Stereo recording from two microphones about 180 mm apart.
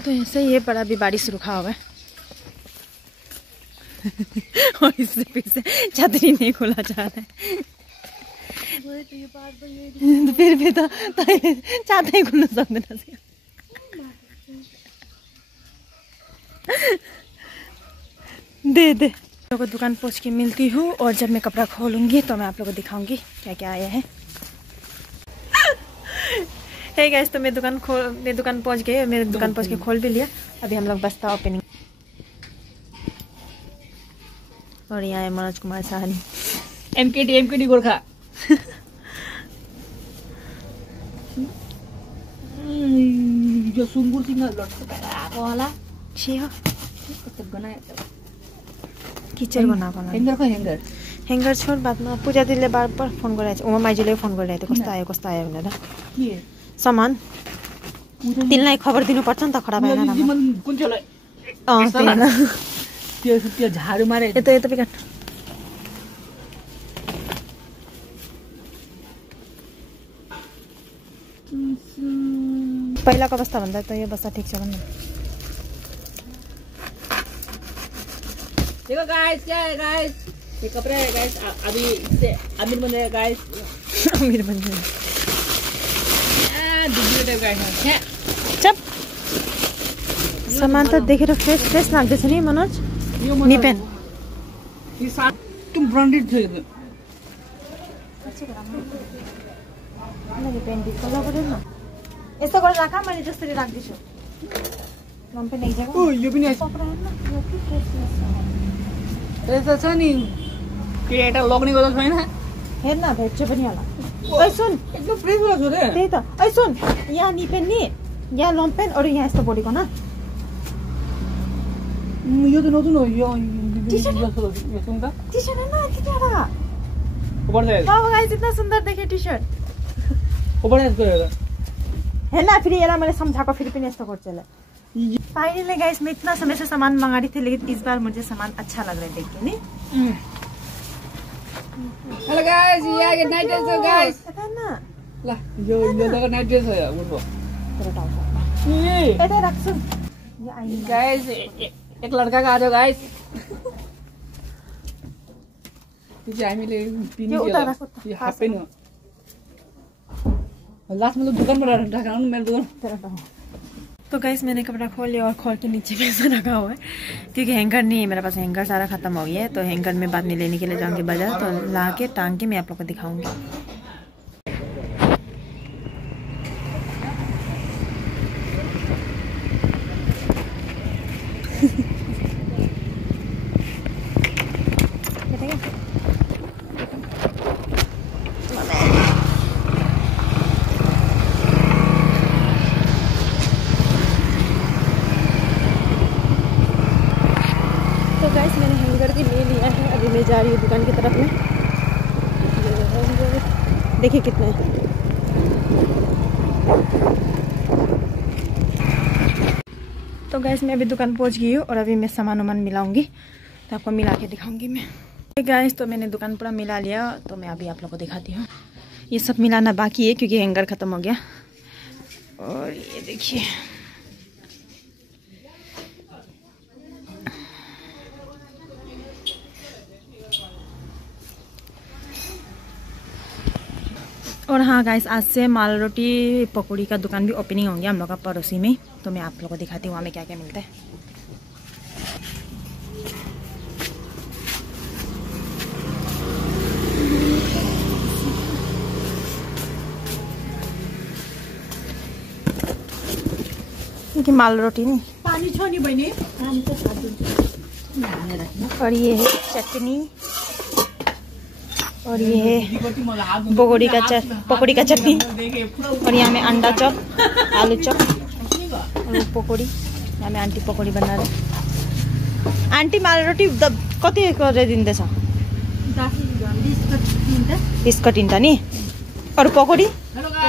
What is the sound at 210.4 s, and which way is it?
A woman's voice, 10° right (ahead or behind).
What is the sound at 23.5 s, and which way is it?
Speech, 5° left (ahead or behind).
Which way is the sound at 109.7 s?
20° right (ahead or behind).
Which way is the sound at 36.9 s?
Centre (ahead or behind).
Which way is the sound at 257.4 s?
10° left (ahead or behind).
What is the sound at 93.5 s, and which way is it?
Speech, 20° right (ahead or behind).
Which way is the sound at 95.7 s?
50° right (ahead or behind).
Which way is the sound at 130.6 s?
45° right (ahead or behind).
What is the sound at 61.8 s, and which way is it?
Speech, 10° left (ahead or behind).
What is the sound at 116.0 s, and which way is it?
A woman's voice, 10° left (ahead or behind).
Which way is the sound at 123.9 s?
10° left (ahead or behind).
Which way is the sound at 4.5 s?
25° right (ahead or behind).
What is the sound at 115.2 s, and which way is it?
Speech, 40° right (ahead or behind).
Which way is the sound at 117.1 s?
30° left (ahead or behind).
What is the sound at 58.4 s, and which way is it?
Speech, 10° right (ahead or behind).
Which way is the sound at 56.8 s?
10° right (ahead or behind).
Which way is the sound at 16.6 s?
10° right (ahead or behind).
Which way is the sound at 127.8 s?
20° left (ahead or behind).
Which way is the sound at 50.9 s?
10° right (ahead or behind).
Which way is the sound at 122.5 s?
40° right (ahead or behind).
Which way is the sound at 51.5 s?
10° right (ahead or behind).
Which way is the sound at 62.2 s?
15° right (ahead or behind).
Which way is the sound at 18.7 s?
5° left (ahead or behind).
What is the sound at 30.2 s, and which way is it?
Speech, 25° left (ahead or behind).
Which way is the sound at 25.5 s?
Centre (ahead or behind).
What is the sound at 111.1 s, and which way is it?
Speech, 10° right (ahead or behind).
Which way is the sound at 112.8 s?
30° left (ahead or behind).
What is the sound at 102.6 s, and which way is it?
A woman's voice, 10° left (ahead or behind).